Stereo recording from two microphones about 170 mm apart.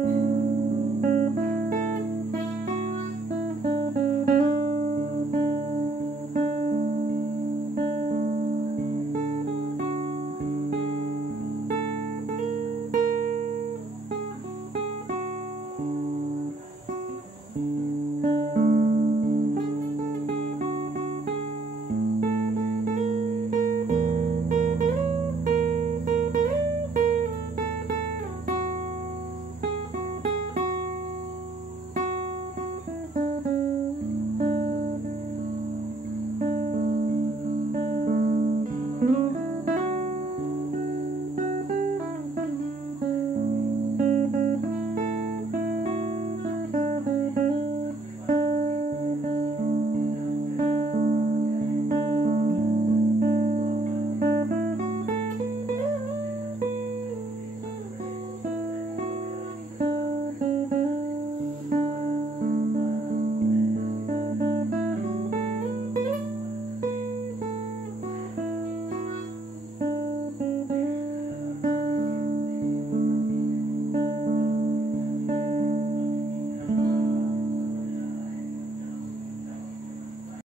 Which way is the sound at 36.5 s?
55° right (ahead or behind).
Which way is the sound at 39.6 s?
40° right (ahead or behind).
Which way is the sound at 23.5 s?
50° right (ahead or behind).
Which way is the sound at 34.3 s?
55° right (ahead or behind).